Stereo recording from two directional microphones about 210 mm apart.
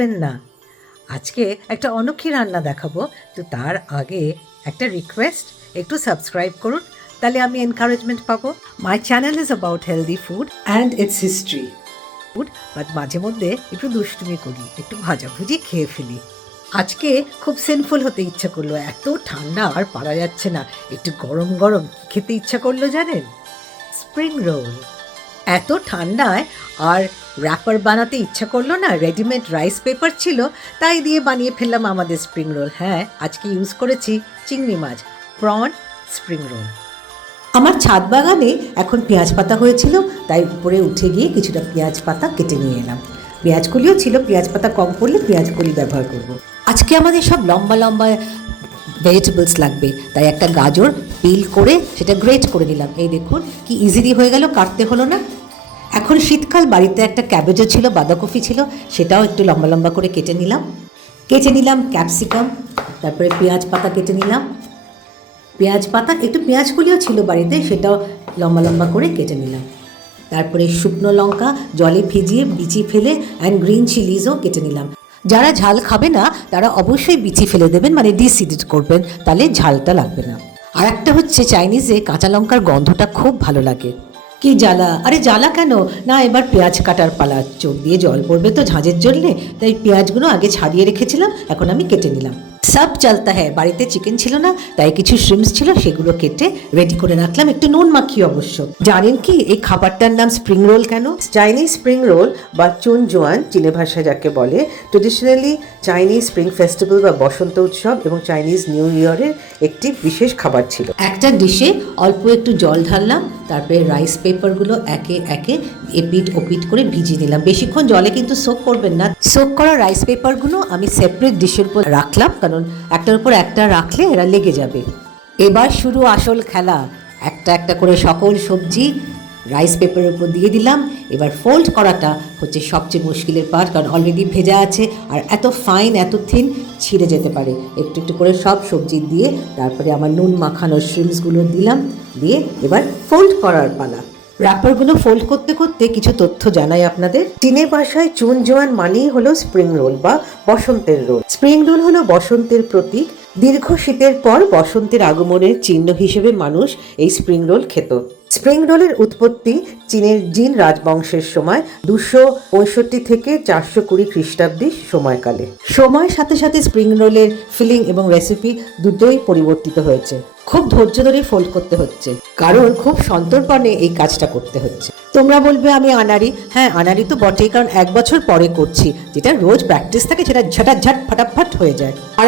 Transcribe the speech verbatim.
না। আজকে একটা অনক্ষী রান্না দেখাবো, তো তার আগে একটা রিকোয়েস্ট, একটু সাবস্ক্রাইব করুন, তাহলে আমি এনকারেজমেন্ট পাবো। My channel is about healthy food and it's history food, but মাঝে মধ্যে একটু দুষ্টুমি করি, একটু ভাজাভুজি খেয়ে ফেলি। আজকে খুব সিনফুল হতে ইচ্ছা করলো, এত ঠান্ডা আর পারা যাচ্ছে না, একটু গরম গরম খেতে ইচ্ছা করলো জানেন, স্প্রিং রোল। এত ঠান্ডায় আর র্যাপার বানাতে ইচ্ছা করলো না, রেডিমেড রাইস পেপার ছিল, তাই দিয়ে বানিয়ে ফেললাম আমাদের স্প্রিং রোল। হ্যাঁ, আজকে ইউজ করেছি চিংড়ি মাছ, প্রন স্প্রিং রোল। আমার ছাদ বাগানে এখন পেঁয়াজ পাতা হয়েছিল, তাই উপরে উঠে গিয়ে কিছুটা পেঁয়াজ পাতা কেটে নিয়ে এলাম। পেঁয়াজকলিও ছিল, পেঁয়াজ পাতা কম পড়লে পেঁয়াজকলি ব্যবহার করব। আজকে আমাদের সব লম্বা লম্বা ভেজিটেবলস লাগবে, তাই একটা গাজর পিল করে সেটা গ্রেট করে নিলাম। এই দেখুন কি ইজিলি হয়ে গেল, কাটতে হলো না। এখন শীতকাল, বাড়িতে একটা ক্যাবেজও ছিল, বাঁধাকপি ছিল, সেটাও একটু লম্বা লম্বা করে কেটে নিলাম। কেটে নিলাম ক্যাপসিকাম, তারপরে পেঁয়াজ পাতা কেটে নিলাম। পেঁয়াজ পাতা একটু পেঁয়াজকুলিও ছিল বাড়িতে, সেটাও লম্বা লম্বা করে কেটে নিলাম। তারপরে শুকনো লঙ্কা জলে ভিজিয়ে বিচি ফেলে অ্যান্ড গ্রিন চিলিজও কেটে নিলাম। যারা ঝাল খাবে না তারা অবশ্যই বিচি ফেলে দেবেন, মানে ডিসিডেড করবেন, তাহলে ঝালটা লাগবে না। আর একটা হচ্ছে চাইনিজে কাঁচা লঙ্কার গন্ধটা খুব ভালো লাগে। কি জ্বালা, আরে জ্বালা কেন না, এবার পেঁয়াজ কাটার পালা। চোখ দিয়ে জল পড়বে তো ঝাঁঝের জন্যে, তাই পেঁয়াজগুলো আগে ছাড়িয়ে রেখেছিলাম, এখন আমি কেটে নিলাম। সব চলতা হ্যাঁ, বাড়িতে চিকেন ছিল না, তাই কিছু শ্রিমস ছিল, সেগুলো কেটে রেডি করে রাখলাম, একটু নুন মাখিয়ে অবশ্য। জানেন কি এই খাবারটার নাম স্প্রিং রোল কেন? চাইনিজ স্প্রিং রোল বা চুন জোয়ান চীনে ভাষা যাকে বলে, ট্রেডিশনালি চাইনিজ স্প্রিং ফেস্টিভ্যাল বা বসন্ত উৎসব এবং চাইনিজ নিউ ইয়ারের একটি বিশেষ খাবার ছিল। একটা ডিশে অল্প একটু জল ঢাললাম, তারপরে রাইস পেপারগুলো একে একে এপিট ওপিট করে ভিজিয়ে নিলাম। বেশিক্ষণ জলে কিন্তু সোক করবেন না। সোক করা রাইস পেপারগুলো আমি সেপারেট ডিশের উপর রাখলাম, কারণ একটার উপর একটা রাখলে এরা লেগে যাবে। এবার শুরু আসল খেলা। একটা একটা করে সকল সবজি রাইস পেপারের উপর দিয়ে দিলাম। এবার ফোল্ড করাটা হচ্ছে সবচেয়ে মুশকিলের পার্ট, কারণ অলরেডি ভেজা আছে আর এত ফাইন এত থিন ছিঁড়ে যেতে পারে। একটু একটু করে সব সবজি দিয়ে তারপরে আমার নুন মাখানো শ্রিমসগুলো দিলাম, দিয়ে এবার ফোল্ড করার পালা। র্যাপারগুলো ফোল্ড করতে করতে কিছু তথ্য জানাই আপনাদের। চীনে ভাষায় চুন জোয়ান মানেই হলো স্প্রিং রোল বা বসন্তের রোল। স্প্রিং রোল হলো বসন্তের প্রতীক। দীর্ঘ শীতের পর বসন্তের আগমনের চিহ্ন হিসেবে মানুষ এই স্প্রিং রোল খেত। স্প্রিং রোলের উৎপত্তি চীনের জিন রাজবংশের সময় দুশো পঁয়ষট্টি থেকে চারশো কুড়ি খ্রিস্টাব্দী সময়কালে। সময়ের সাথে সাথে স্প্রিং রোলের ফিলিং এবং রেসিপি দুটোই পরিবর্তিত হয়েছে। খুব ধৈর্য ধরে ফোল্ড করতে হচ্ছে, কারণ খুব সন্তর্পণে এই কাজটা করতে হচ্ছে। তোমরা বলবে আমি আনাড়ি, হ্যাঁ আনাড়ি তো বটেই, কারণ এক বছর পরে করছি, যেটা রোজ প্র্যাকটিস থাকে সেটা ঝটাঝট ফটাফট হয়ে যায়। আর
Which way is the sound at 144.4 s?
30° right (ahead or behind).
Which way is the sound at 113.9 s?
35° right (ahead or behind).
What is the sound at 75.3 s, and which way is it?
A woman's voice, 45° right (ahead or behind).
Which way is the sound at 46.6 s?
40° right (ahead or behind).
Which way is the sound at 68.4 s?
20° right (ahead or behind).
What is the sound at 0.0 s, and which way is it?
A woman's voice, 5° left (ahead or behind).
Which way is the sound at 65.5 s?
20° right (ahead or behind).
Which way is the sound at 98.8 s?
40° right (ahead or behind).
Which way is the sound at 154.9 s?
30° right (ahead or behind).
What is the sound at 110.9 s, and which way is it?
A woman's voice, 35° right (ahead or behind).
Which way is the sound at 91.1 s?
30° right (ahead or behind).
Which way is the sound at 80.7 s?
45° right (ahead or behind).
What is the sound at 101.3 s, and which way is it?
Speech, 15° right (ahead or behind).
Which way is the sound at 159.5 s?
15° right (ahead or behind).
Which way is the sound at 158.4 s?
10° right (ahead or behind).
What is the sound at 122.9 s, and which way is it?
Speech, 30° right (ahead or behind).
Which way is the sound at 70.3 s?
30° right (ahead or behind).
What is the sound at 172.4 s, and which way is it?
Speech, 40° right (ahead or behind).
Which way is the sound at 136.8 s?
30° right (ahead or behind).